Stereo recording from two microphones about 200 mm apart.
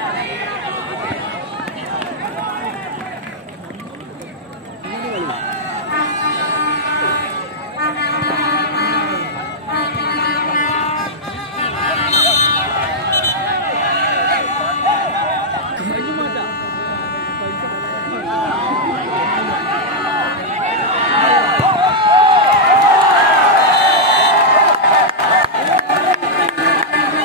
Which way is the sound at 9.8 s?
55° left (ahead or behind).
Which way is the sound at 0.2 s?
60° right (ahead or behind).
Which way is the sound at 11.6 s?
35° left (ahead or behind).